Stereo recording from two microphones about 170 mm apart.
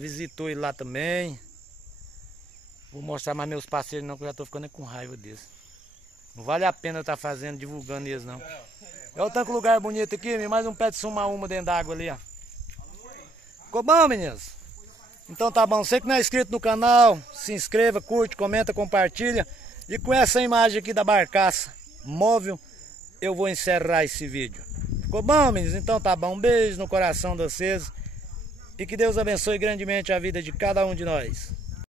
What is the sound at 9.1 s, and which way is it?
Speech, 5° right (ahead or behind).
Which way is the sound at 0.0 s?
Centre (ahead or behind).